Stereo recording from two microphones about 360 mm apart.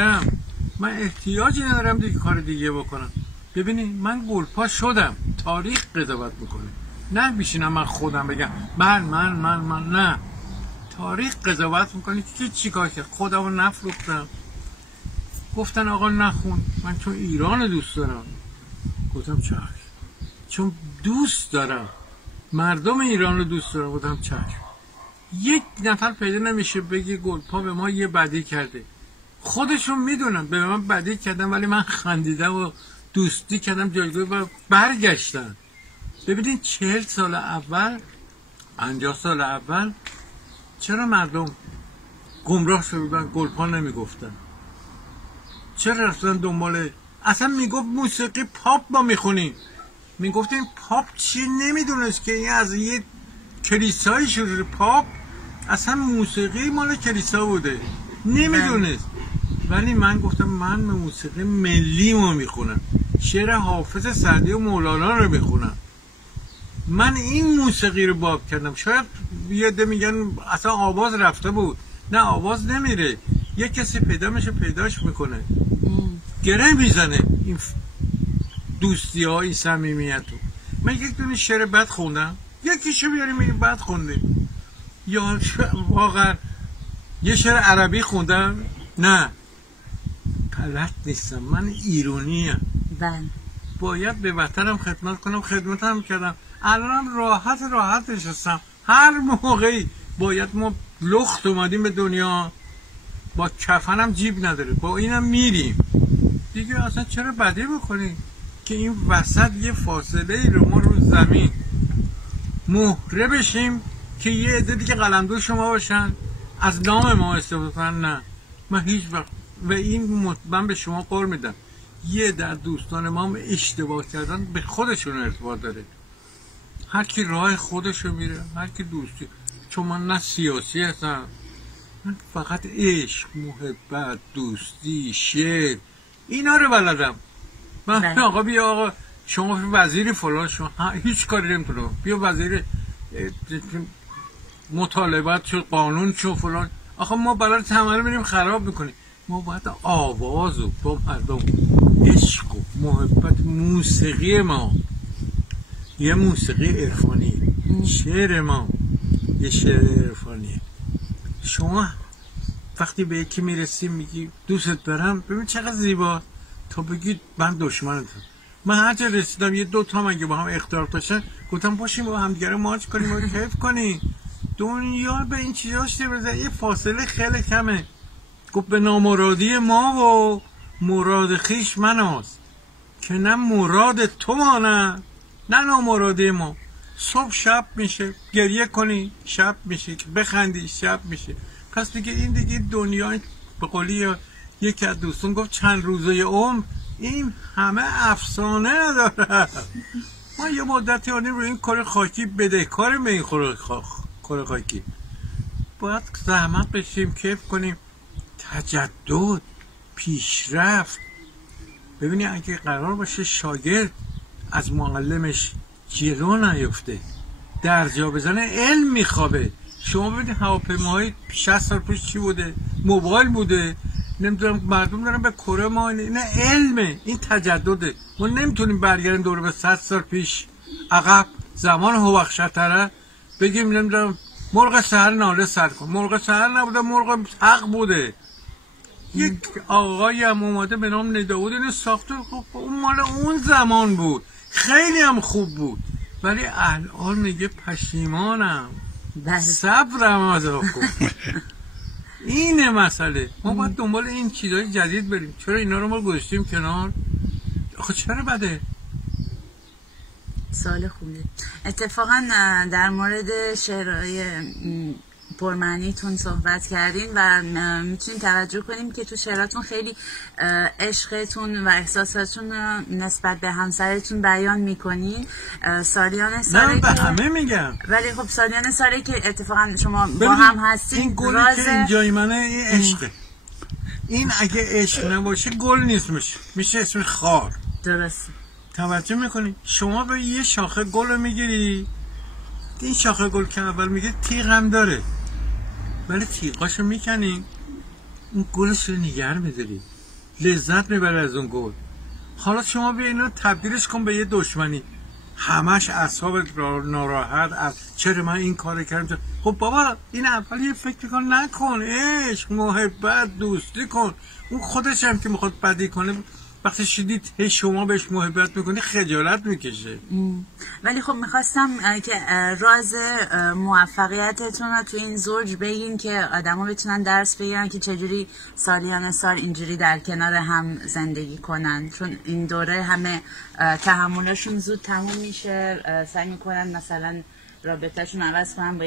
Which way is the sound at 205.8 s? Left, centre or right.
Centre.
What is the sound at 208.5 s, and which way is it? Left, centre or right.
Speech, centre.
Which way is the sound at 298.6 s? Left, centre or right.
Centre.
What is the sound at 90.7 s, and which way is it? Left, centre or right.
Speech, centre.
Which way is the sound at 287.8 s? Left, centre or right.
Right.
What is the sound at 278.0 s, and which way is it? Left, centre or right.
Speech, centre.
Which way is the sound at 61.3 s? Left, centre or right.
Centre.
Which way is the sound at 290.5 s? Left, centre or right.
Centre.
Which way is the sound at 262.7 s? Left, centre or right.
Centre.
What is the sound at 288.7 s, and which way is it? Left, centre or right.
A woman's voice, centre.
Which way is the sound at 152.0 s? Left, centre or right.
Right.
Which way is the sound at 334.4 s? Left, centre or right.
Right.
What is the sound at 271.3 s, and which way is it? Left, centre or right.
A woman's voice, centre.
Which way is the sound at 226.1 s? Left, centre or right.
Centre.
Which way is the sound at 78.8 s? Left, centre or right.
Centre.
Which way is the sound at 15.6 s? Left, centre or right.
Centre.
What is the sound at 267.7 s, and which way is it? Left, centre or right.
Speech, centre.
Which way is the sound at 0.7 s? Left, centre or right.
Centre.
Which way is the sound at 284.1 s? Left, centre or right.
Centre.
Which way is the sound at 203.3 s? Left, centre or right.
Centre.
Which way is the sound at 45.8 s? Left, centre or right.
Centre.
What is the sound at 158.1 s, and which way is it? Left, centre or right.
A man's voice, centre.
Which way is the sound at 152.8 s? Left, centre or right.
Centre.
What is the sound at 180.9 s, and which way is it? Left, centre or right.
Speech, centre.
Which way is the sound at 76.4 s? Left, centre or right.
Centre.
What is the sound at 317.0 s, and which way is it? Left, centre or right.
Speech, centre.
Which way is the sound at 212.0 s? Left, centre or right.
Centre.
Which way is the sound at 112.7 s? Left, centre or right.
Centre.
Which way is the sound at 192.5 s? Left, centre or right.
Centre.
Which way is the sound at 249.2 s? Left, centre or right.
Centre.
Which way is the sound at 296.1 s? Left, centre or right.
Centre.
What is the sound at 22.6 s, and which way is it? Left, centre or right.
A man's voice, centre.